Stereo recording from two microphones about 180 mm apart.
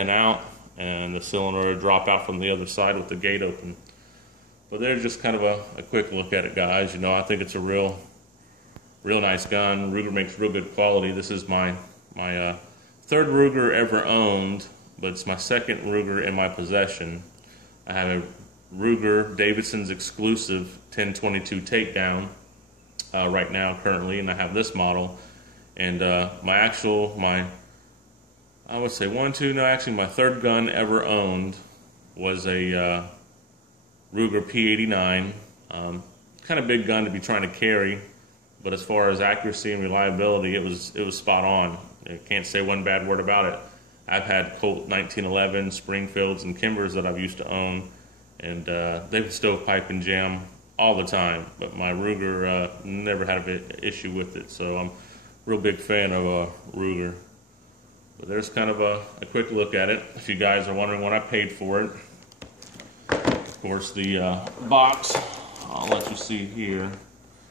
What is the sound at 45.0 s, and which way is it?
Speech, 55° right (ahead or behind).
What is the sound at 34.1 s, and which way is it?
Speech, 55° right (ahead or behind).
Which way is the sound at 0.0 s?
45° right (ahead or behind).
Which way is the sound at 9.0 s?
60° right (ahead or behind).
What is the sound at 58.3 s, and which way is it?
Speech, 60° right (ahead or behind).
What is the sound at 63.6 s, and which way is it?
Speech, 50° right (ahead or behind).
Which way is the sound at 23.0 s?
55° right (ahead or behind).